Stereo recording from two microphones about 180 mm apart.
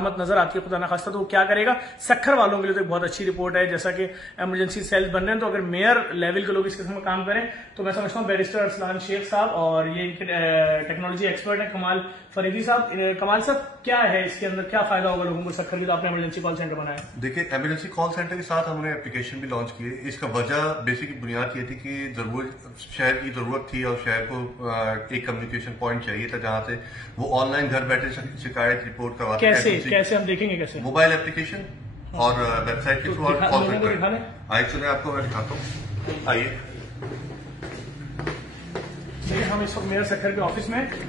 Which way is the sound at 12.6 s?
15° left (ahead or behind).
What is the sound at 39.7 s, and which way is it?
Speech, 15° left (ahead or behind).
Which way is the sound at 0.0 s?
Centre (ahead or behind).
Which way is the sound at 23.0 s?
Centre (ahead or behind).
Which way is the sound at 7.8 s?
Centre (ahead or behind).